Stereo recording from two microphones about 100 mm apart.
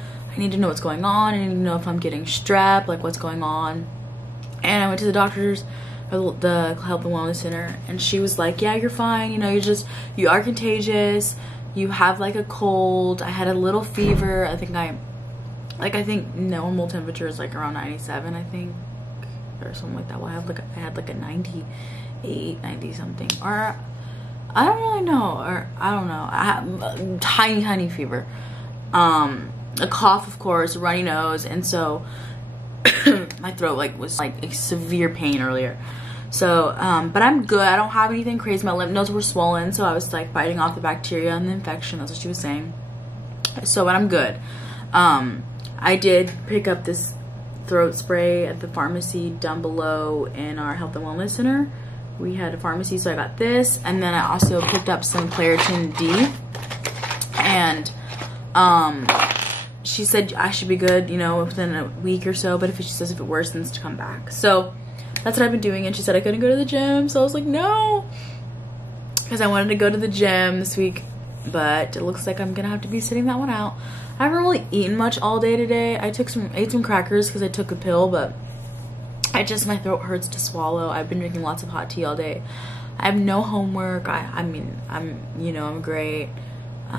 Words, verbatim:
I need to know what's going on. I need to know if I'm getting strep, like what's going on. And I went to the doctor's, or the Health and Wellness Center, and she was like, yeah, you're fine. You know, you're just, you are contagious. You have like a cold. I had a little fever. I think I, like I think normal temperature is like around ninety-seven, I think, or something like that. Well, I have like a, I had like a ninety-eight, ninety something, or I don't really know, or I don't know. I have a tiny, tiny fever, um, a cough, of course, a runny nose, and so my throat like was like a severe pain earlier. So, um, but I'm good. I don't have anything crazy. My lymph nodes were swollen, so I was like fighting off the bacteria and the infection. That's what she was saying. So, but I'm good. Um, I did pick up this throat spray at the pharmacy down below in our Health and Wellness Center. We had a pharmacy, so I got this, and then I also picked up some Claritin D. And um, she said I should be good, you know, within a week or so. But if she says if it worsens, to come back. So that's what I've been doing. And she said I couldn't go to the gym, so I was like, no, because I wanted to go to the gym this week, but it looks like I'm gonna have to be sitting that one out. I haven't really eaten much all day today. I took some ate some crackers because I took a pill, but I just, my throat hurts to swallow. I've been drinking lots of hot tea all day. I have no homework. I, I mean, I'm, you know, I'm great.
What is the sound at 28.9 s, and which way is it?
A woman's voice, 15° left (ahead or behind).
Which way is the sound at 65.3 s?
10° left (ahead or behind).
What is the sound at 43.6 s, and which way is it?
Speech, 10° left (ahead or behind).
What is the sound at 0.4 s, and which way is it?
Speech, 10° left (ahead or behind).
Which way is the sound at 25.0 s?
10° right (ahead or behind).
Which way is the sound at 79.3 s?
10° left (ahead or behind).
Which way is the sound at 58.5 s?
15° left (ahead or behind).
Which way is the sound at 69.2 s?
10° left (ahead or behind).